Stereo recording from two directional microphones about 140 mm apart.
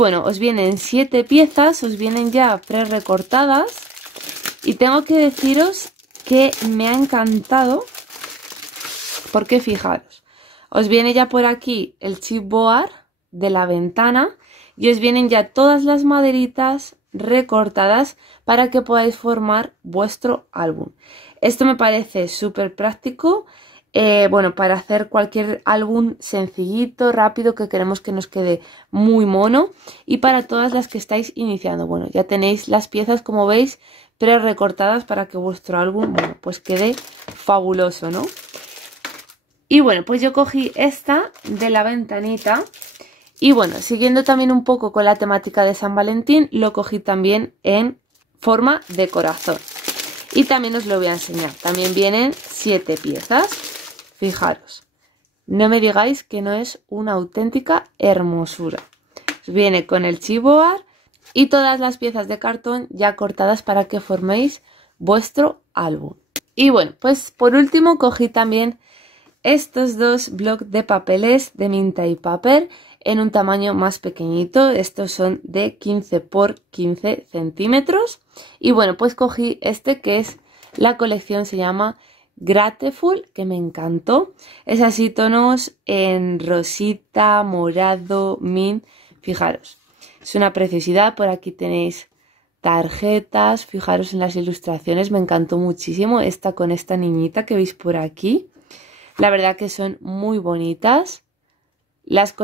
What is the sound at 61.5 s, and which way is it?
Speech, 40° right (ahead or behind).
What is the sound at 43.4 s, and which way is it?
Speech, 40° right (ahead or behind).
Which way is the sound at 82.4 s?
40° right (ahead or behind).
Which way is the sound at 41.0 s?
65° right (ahead or behind).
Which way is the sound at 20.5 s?
40° right (ahead or behind).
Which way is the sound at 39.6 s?
65° right (ahead or behind).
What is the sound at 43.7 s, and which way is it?
Speech, 30° right (ahead or behind).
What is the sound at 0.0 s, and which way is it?
Speech, 45° right (ahead or behind).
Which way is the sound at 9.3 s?
50° right (ahead or behind).